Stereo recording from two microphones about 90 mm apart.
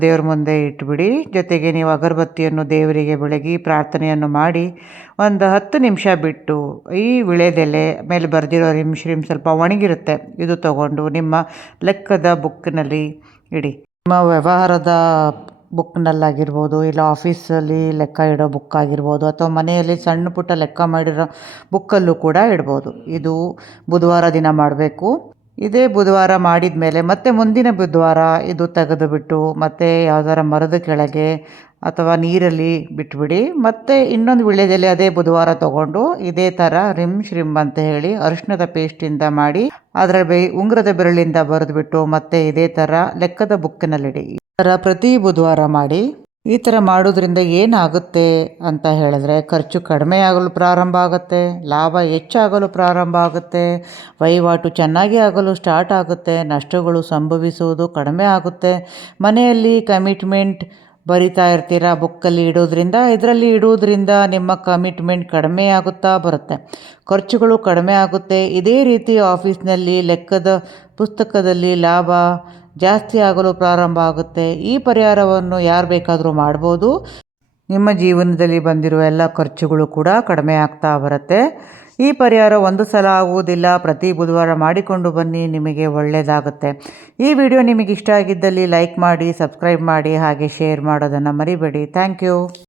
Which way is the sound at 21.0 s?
60° right (ahead or behind).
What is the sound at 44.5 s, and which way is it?
Speech, 55° right (ahead or behind).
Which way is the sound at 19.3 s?
35° right (ahead or behind).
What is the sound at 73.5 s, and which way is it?
Speech, 50° right (ahead or behind).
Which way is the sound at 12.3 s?
15° right (ahead or behind).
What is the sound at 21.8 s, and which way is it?
Speech, 30° right (ahead or behind).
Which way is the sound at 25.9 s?
35° right (ahead or behind).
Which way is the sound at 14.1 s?
60° right (ahead or behind).